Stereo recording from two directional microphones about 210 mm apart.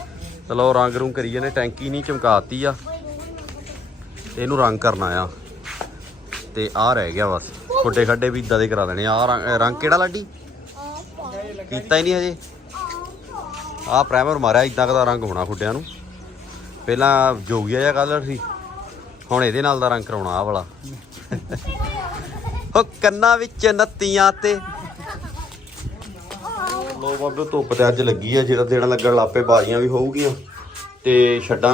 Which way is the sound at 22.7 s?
5° right (ahead or behind).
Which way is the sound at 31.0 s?
5° right (ahead or behind).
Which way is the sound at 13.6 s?
5° right (ahead or behind).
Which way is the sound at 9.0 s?
20° right (ahead or behind).